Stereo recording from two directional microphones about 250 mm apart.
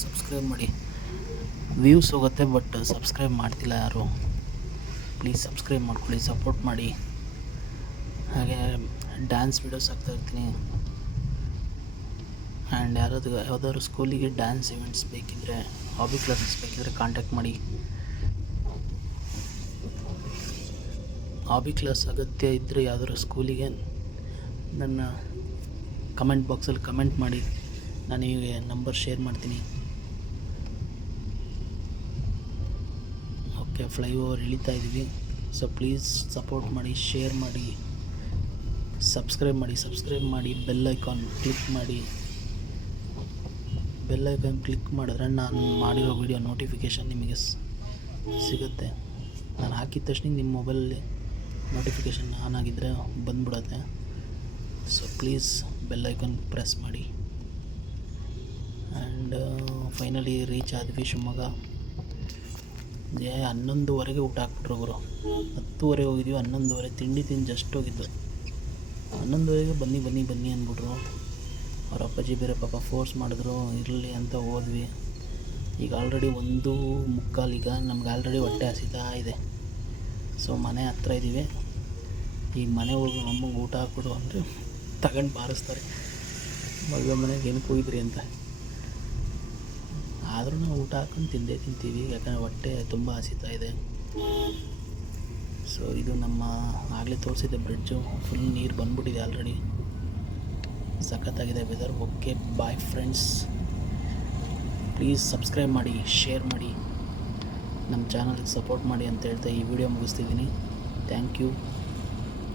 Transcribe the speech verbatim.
Subscribe ಮಾಡಿ. Views ಹೋಗುತ್ತೆ but subscribe ಮಾಡ್ತಿಲ್ಲ ಯಾರು. ಪ್ಲೀಸ್ ಸಬ್ಸ್ಕ್ರೈಬ್ ಮಾಡ್ಕೊಳ್ಳಿ, ಸಪೋರ್ಟ್ ಮಾಡಿ. ಹಾಗೆ ಡ್ಯಾನ್ಸ್ ವೀಡಿಯೋಸ್ ಹಾಕ್ತಾಯಿರ್ತೀನಿ. ಆ್ಯಂಡ್ ಯಾರಾದ್ರು ಯಾವುದಾದ್ರು ಸ್ಕೂಲಿಗೆ ಡ್ಯಾನ್ಸ್ ಇವೆಂಟ್ಸ್ ಬೇಕಿದ್ದರೆ, ಹಾಬಿ ಕ್ಲಾಸಸ್ ಬೇಕಿದ್ದರೆ ಕಾಂಟ್ಯಾಕ್ಟ್ ಮಾಡಿ. ಹಾಬಿ ಕ್ಲಾಸ್ ಅಗತ್ಯ ಇದ್ದರೆ ಯಾವ್ದಾದ್ರು ಸ್ಕೂಲಿಗೆ ನನ್ನ ಕಮೆಂಟ್ ಬಾಕ್ಸಲ್ಲಿ ಕಮೆಂಟ್ ಮಾಡಿ, ನಾನು ನಿಮಗೆ ನಂಬರ್ ಶೇರ್ ಮಾಡ್ತೀನಿ. ಓಕೆ, ಫ್ಲೈಓವರ್ ಇಳಿತಾ ಇದ್ದೀವಿ. ಸೊ ಪ್ಲೀಸ್ ಸಪೋರ್ಟ್ ಮಾಡಿ, ಶೇರ್ ಮಾಡಿ, ಸಬ್ಸ್ಕ್ರೈಬ್ ಮಾಡಿ ಸಬ್ಸ್ಕ್ರೈಬ್ ಮಾಡಿ ಬೆಲ್ ಐಕಾನ್ ಕ್ಲಿಕ್ ಮಾಡಿ. ಬೆಲ್ ಐಕಾನ್ ಕ್ಲಿಕ್ ಮಾಡಿದ್ರೆ ನಾನು ಮಾಡಿರೋ ವಿಡಿಯೋ ನೋಟಿಫಿಕೇಷನ್ ನಿಮಗೆ ಸಿಗುತ್ತೆ. ನಾನು ಹಾಕಿದ ತಕ್ಷಣ ನಿಮ್ಮ ಮೊಬೈಲಲ್ಲಿ ನೋಟಿಫಿಕೇಷನ್ ಆನ್ ಆಗಿದ್ದರೆ ಬಂದ್ಬಿಡುತ್ತೆ. So please bell icon press ಮಾಡಿ. ಆ್ಯಂಡ್ ಫೈನಲಿ ರೀಚ್ ಆದ್ವಿ ಶಿವಮೊಗ್ಗ. ಏ ಹನ್ನೊಂದುವರೆಗೆ ಊಟ ಹಾಕ್ಬಿಟ್ರು ಗುರು. ಹತ್ತುವರೆಗೆ ಹೋಗಿದ್ವಿ, ಹನ್ನೊಂದುವರೆ ತಿಂಡಿ ತಿಂದು ಜಸ್ಟ್ ಹೋಗಿದ್ದು. ಹನ್ನೊಂದುವರೆಗೆ ಬನ್ನಿ ಬನ್ನಿ ಬನ್ನಿ ಅಂದ್ಬಿಟ್ರು. ಅವ್ರ ಅಪ್ಪಾಜಿ ಬೇರೆ ಪಾಪ ಫೋರ್ಸ್ ಮಾಡಿದ್ರು, ಇರಲಿ ಅಂತ ಹೋದ್ವಿ. ಈಗ ಆಲ್ರೆಡಿ ಒಂದು ಮುಕ್ಕಾಲು, ಈಗ ನಮ್ಗೆ ಆಲ್ರೆಡಿ ಹೊಟ್ಟೆ ಹಸಿತಾ ಇದೆ. ಸೊ ಮನೆ ಹತ್ರ ಇದ್ದೀವಿ. ಈಗ ಮನೆ ಹೋಗಿ ಅಮ್ಮಗೆ ಊಟ ಹಾಕ್ಬಿಡು ಅಂದರೆ ತಗೊಂಡು ಬಾರಿಸ್ತಾರೆ, ಮದುವೆ ಮನೆಗೆ ಏನಕ್ಕೆ ಹೋಗಿದ್ರಿ ಅಂತ. ಆದರೂ ನಾವು ಊಟ ಹಾಕೊಂಡು ತಿಂದೇ ತಿಂತೀವಿ, ಯಾಕಂದರೆ ಹೊಟ್ಟೆ ತುಂಬ ಹಸಿತಾ ಇದೆ. ಸೊ ಇದು ನಮ್ಮ ಆಗಲೇ ತೋರಿಸಿದ್ದೆ ಬ್ರಿಡ್ಜು, ಫುಲ್ ನೀರು ಬಂದ್ಬಿಟ್ಟಿದೆ ಆಲ್ರೆಡಿ. ಸಖತ್ತಾಗಿದೆ weather. Okay, bye friends. Please subscribe ಮಾಡಿ, ಶೇರ್ ಮಾಡಿ, ನಮ್ಮ ಚಾನಲ್ಗೆ ಸಪೋರ್ಟ್ ಮಾಡಿ ಅಂತ ಹೇಳ್ತಾ ಈ ವಿಡಿಯೋ ಮುಗಿಸ್ತಿದ್ದೀನಿ. Thank you.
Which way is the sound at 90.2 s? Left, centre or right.
Right.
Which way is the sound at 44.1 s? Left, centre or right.
Right.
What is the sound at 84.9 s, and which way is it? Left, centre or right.
Speech, right.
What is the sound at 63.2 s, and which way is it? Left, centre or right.
Speech, right.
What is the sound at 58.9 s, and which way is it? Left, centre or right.
Speech, right.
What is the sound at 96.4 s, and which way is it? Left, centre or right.
Speech, right.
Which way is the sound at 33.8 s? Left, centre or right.
Right.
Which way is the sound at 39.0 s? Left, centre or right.
Right.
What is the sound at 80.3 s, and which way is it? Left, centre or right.
Speech, right.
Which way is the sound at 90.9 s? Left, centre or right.
Right.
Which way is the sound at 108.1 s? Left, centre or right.
Right.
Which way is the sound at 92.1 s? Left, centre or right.
Right.